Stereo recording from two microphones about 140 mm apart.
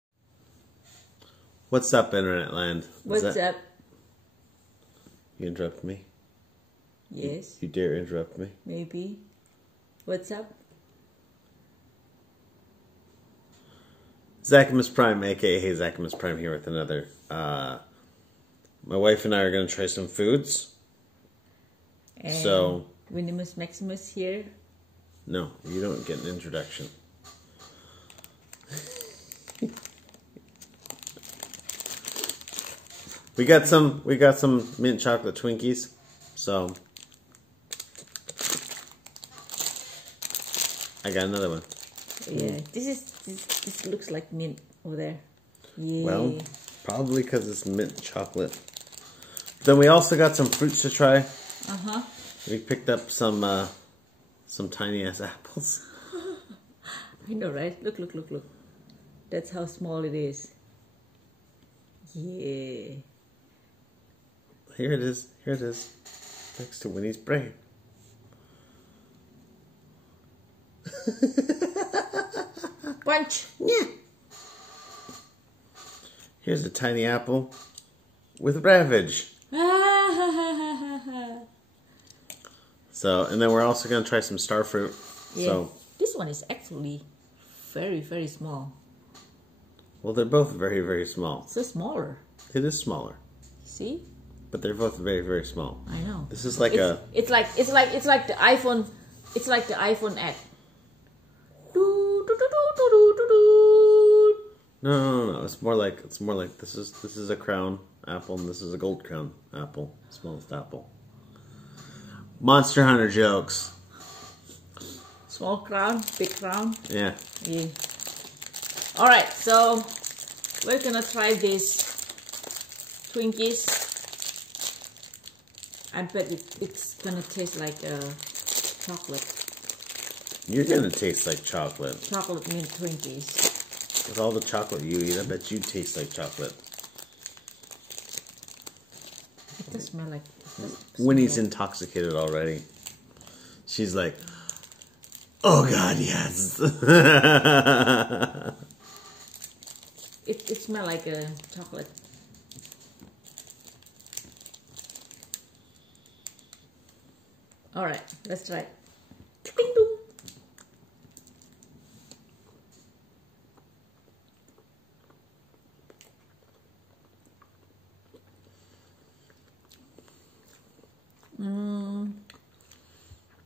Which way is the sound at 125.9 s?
35° right (ahead or behind).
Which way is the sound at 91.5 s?
25° right (ahead or behind).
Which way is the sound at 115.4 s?
25° right (ahead or behind).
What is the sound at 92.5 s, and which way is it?
Speech, 15° left (ahead or behind).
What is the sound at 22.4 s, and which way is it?
Speech, 10° left (ahead or behind).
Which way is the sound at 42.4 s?
25° right (ahead or behind).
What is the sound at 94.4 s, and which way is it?
Speech, 10° left (ahead or behind).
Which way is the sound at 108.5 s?
5° left (ahead or behind).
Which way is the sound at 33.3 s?
10° left (ahead or behind).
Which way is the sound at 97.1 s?
35° right (ahead or behind).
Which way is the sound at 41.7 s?
30° right (ahead or behind).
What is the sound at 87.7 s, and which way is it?
A woman's voice, 40° right (ahead or behind).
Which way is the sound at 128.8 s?
15° left (ahead or behind).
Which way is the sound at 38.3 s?
Centre (ahead or behind).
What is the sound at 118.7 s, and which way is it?
Speech, 30° right (ahead or behind).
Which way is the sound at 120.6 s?
35° right (ahead or behind).